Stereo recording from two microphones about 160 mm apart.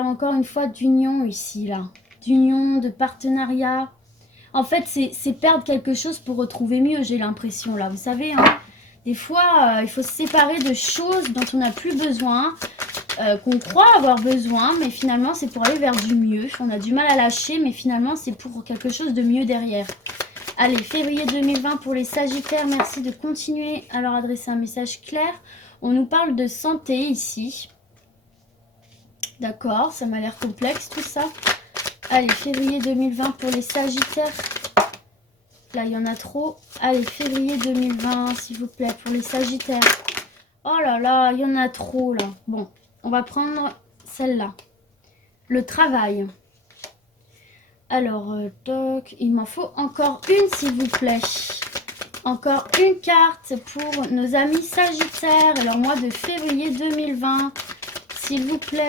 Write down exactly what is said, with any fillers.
Encore une fois, d'union ici, là. D'union, de partenariat. En fait, c'est perdre quelque chose pour retrouver mieux, j'ai l'impression, là. Vous savez, hein, des fois, euh, il faut se séparer de choses dont on n'a plus besoin, euh, qu'on croit avoir besoin, mais finalement, c'est pour aller vers du mieux. On a du mal à lâcher, mais finalement, c'est pour quelque chose de mieux derrière. Allez, février deux mille vingt pour les Sagittaires. Merci de continuer à leur adresser un message clair. On nous parle de santé ici. D'accord, ça m'a l'air complexe tout ça. Allez, février deux mille vingt pour les Sagittaires. Là, il y en a trop. Allez, février deux mille vingt, s'il vous plaît, pour les Sagittaires. Oh là là, il y en a trop, là. Bon, on va prendre celle-là. Le travail. Alors, euh, toc, il m'en faut encore une, s'il vous plaît. Encore une carte pour nos amis Sagittaires et leur mois de février deux mille vingt. S'il vous plaît.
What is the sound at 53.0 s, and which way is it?
Speech, 45° left (ahead or behind).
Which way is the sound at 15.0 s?
45° left (ahead or behind).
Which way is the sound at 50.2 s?
20° left (ahead or behind).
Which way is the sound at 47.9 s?
50° left (ahead or behind).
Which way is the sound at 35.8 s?
55° left (ahead or behind).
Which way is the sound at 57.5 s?
15° left (ahead or behind).